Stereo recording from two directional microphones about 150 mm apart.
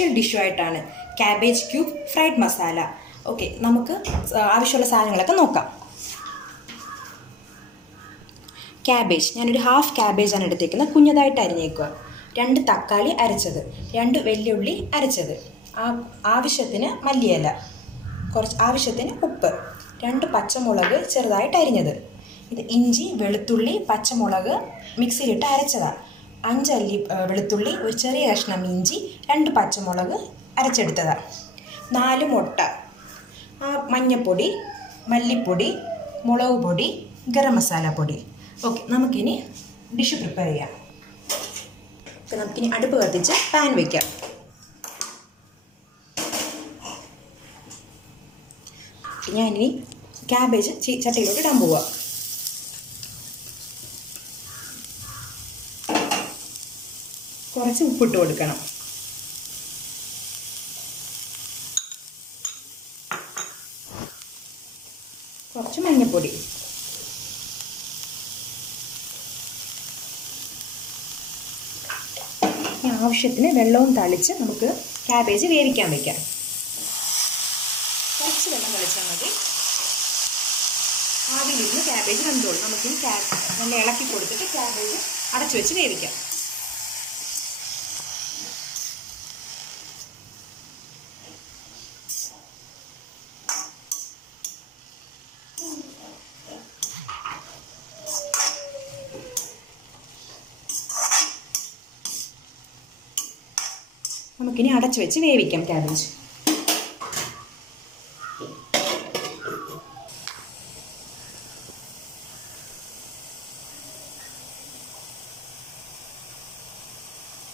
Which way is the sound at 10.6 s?
55° left (ahead or behind).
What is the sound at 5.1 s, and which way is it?
A woman's voice, 70° left (ahead or behind).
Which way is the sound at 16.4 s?
85° left.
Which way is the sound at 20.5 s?
85° left.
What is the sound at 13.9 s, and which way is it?
A woman's voice, 70° left (ahead or behind).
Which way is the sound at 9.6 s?
30° left (ahead or behind).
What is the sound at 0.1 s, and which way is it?
A woman's voice, 90° left.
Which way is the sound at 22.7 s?
65° left (ahead or behind).